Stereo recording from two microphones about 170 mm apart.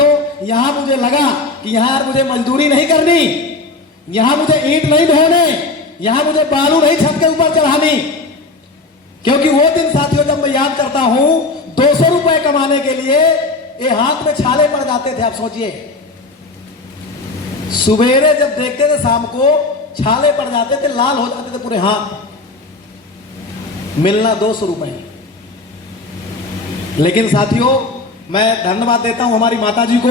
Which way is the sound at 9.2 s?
30° left (ahead or behind).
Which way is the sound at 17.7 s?
25° left (ahead or behind).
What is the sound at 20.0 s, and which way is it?
A man's voice, 30° left (ahead or behind).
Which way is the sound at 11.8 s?
30° left (ahead or behind).